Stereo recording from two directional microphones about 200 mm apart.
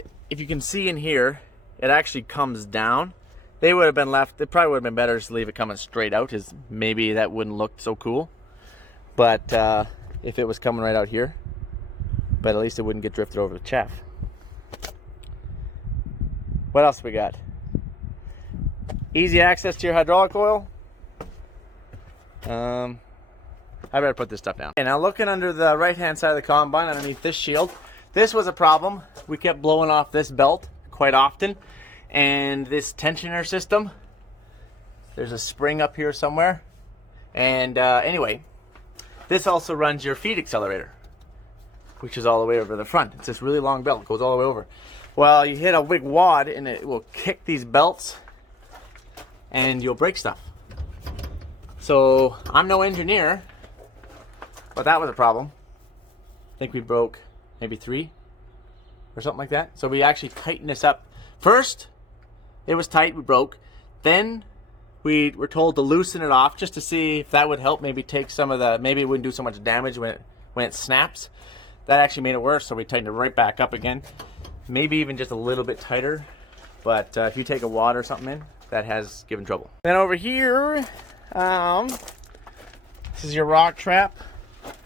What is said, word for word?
if you can see in here, it actually comes down. They would have been left, it probably would have been better just to leave it coming straight out, because maybe that wouldn't look so cool. But uh, if it was coming right out here, but at least it wouldn't get drifted over the chaff. What else we got? Easy access to your hydraulic oil. Um, I better put this stuff down. And now looking under the right hand side of the combine, underneath this shield, this was a problem. We kept blowing off this belt quite often, and this tensioner system, there's a spring up here somewhere. And uh, anyway, this also runs your feed accelerator, which is all the way over the front. It's this really long belt, it goes all the way over. Well, you hit a big wad and it will kick these belts and you'll break stuff. So I'm no engineer, but that was a problem. I think we broke maybe three or something like that. So we actually tightened this up. First, it was tight, we broke. Then we were told to loosen it off just to see if that would help maybe take some of the, maybe it wouldn't do so much damage when it, when it snaps. That actually made it worse, so we tightened it right back up again. Maybe even just a little bit tighter, but uh, if you take a wad or something in, that has given trouble. Then over here, um, this is your rock trap.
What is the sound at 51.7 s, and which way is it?
Speech, 30° left (ahead or behind).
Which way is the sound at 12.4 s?
15° left (ahead or behind).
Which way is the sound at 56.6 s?
20° left (ahead or behind).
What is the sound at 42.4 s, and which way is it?
Speech, 10° left (ahead or behind).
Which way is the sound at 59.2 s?
20° left (ahead or behind).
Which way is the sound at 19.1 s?
10° left (ahead or behind).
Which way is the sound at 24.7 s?
10° left (ahead or behind).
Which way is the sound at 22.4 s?
5° left (ahead or behind).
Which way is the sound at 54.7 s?
15° left (ahead or behind).